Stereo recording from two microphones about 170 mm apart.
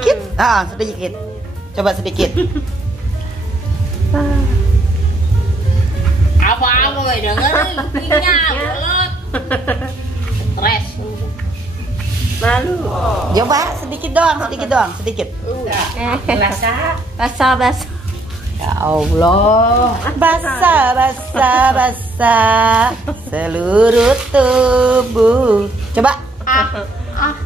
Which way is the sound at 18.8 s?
10° right (ahead or behind).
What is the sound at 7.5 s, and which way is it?
Speech, 15° left (ahead or behind).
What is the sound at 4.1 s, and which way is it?
Speech, centre (ahead or behind).